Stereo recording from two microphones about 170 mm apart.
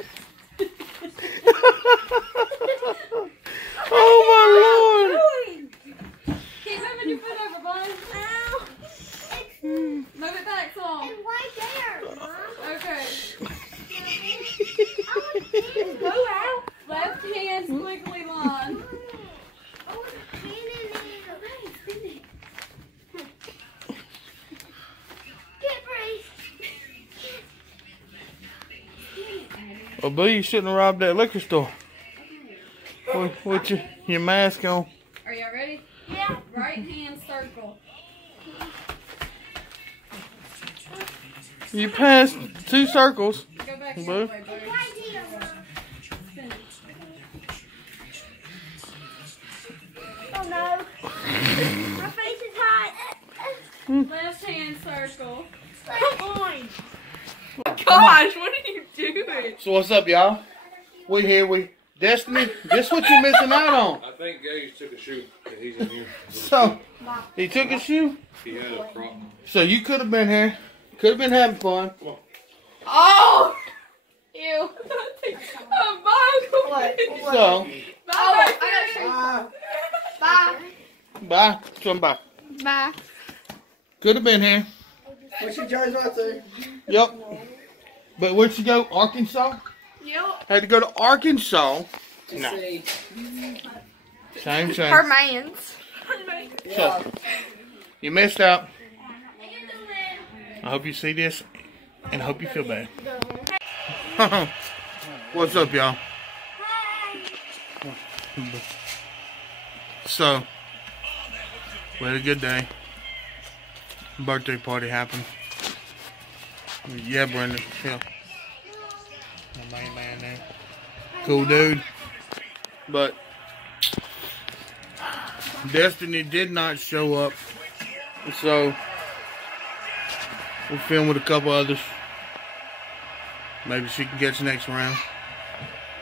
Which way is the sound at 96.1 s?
10° right (ahead or behind).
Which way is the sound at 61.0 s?
25° right (ahead or behind).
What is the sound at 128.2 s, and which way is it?
Speech, 5° left (ahead or behind).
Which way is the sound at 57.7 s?
25° left (ahead or behind).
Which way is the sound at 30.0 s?
10° left (ahead or behind).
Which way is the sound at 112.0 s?
Centre (ahead or behind).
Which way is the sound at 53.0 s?
10° left (ahead or behind).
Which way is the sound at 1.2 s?
20° left (ahead or behind).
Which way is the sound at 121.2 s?
20° left (ahead or behind).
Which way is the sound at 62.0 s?
5° right (ahead or behind).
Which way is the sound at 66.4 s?
15° right (ahead or behind).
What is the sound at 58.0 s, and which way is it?
Chuckle, 5° left (ahead or behind).